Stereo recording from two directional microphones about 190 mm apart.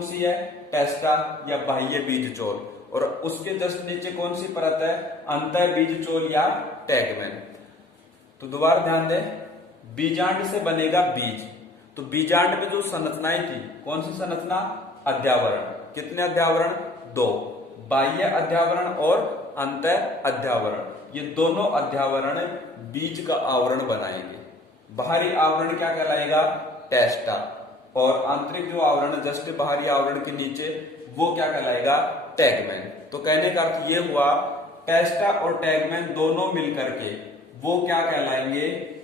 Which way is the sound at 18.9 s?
10° left (ahead or behind).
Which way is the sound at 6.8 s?
15° left (ahead or behind).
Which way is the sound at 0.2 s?
15° left (ahead or behind).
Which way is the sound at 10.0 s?
Centre (ahead or behind).